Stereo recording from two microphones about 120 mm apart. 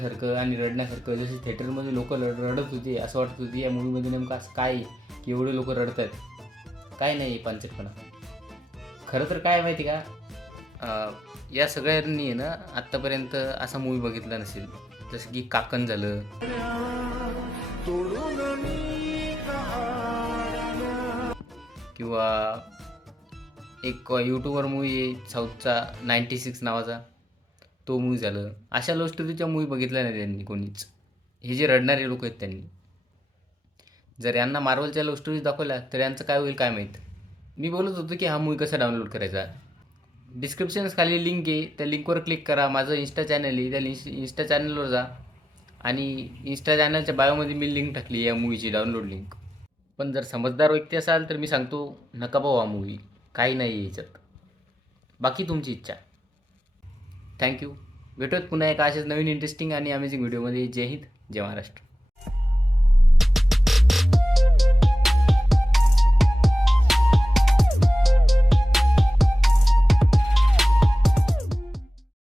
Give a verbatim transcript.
सारखं आणि रडण्यासारखं, जसे थिएटरमध्ये लोक रडत होते असं वाटत होती या मूवीमध्ये नेमकं असं काय की एवढे लोक रडत आहेत, काय नाही पांचटपणा. खरं तर काय माहिती का, या सगळ्यांनी आहे ना आत्तापर्यंत असा मूवी बघितला नसेल, जसं की काकण झालं, किंवा एक यूट्यूबर मूवी आहे साऊथचा नाईन्टी सिक्स नावाचा, तो मूवी झालं. अशा लव्ह स्टोरीच्या मूवी बघितल्या नाही त्यांनी कोणीच. हे जे रडणारे लोक आहेत त्यांनी जर यांना मार्वलच्या लव्ह स्टोरीज दाखवल्या तर यांचं काय होईल काय माहीत. मी बोलत होतो की हा मूवी कसा डाउनलोड करायचा. डिस्क्रिप्शन्स खाली लिंक आहे, त्या लिंकवर क्लिक करा. माझं इंस्टा चॅनल आहे, त्या इंस्टा चॅनलवर जा आणि इंस्टा चॅनलच्या बायोमध्ये मी लिंक टाकली या मूवीची डाउनलोड लिंक. पण जर समजदार व्यक्ती असाल तर मी सांगतो नका पाहू हा मूवी, काही नाही आहे याच्यात. बाकी तुमची इच्छा. थँक्यू. भेटूयात पुन्हा एका अशाच नवीन इंटरेस्टिंग आणि अमेझिंग व्हिडिओमध्ये. जय हिंद, जय महाराष्ट्र.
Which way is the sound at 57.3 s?
35° right (ahead or behind).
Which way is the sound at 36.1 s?
35° right (ahead or behind).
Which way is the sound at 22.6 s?
Centre (ahead or behind).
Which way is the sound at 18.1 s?
Centre (ahead or behind).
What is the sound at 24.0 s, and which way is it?
Speech, 30° right (ahead or behind).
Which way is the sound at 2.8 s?
35° right (ahead or behind).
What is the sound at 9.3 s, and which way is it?
Speech, 40° right (ahead or behind).